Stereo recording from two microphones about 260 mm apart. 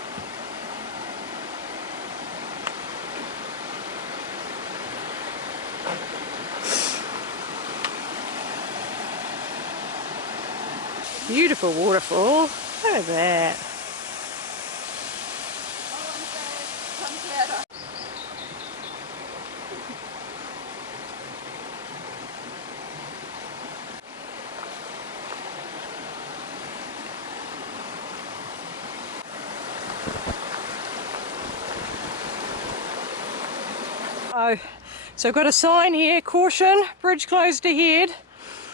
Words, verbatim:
Beautiful waterfall. Look at that. Oh, so I've got a sign here, caution, bridge closed ahead.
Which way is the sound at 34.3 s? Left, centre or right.
Centre.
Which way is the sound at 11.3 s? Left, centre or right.
Centre.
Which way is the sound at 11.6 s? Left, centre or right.
Centre.